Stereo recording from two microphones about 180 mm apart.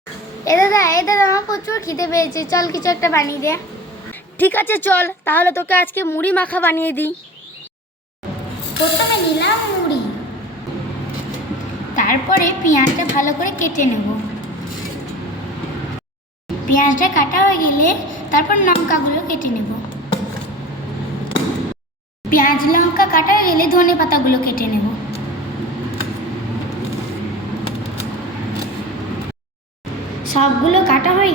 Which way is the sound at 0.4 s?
15° left (ahead or behind).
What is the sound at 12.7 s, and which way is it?
A child's voice, 45° left (ahead or behind).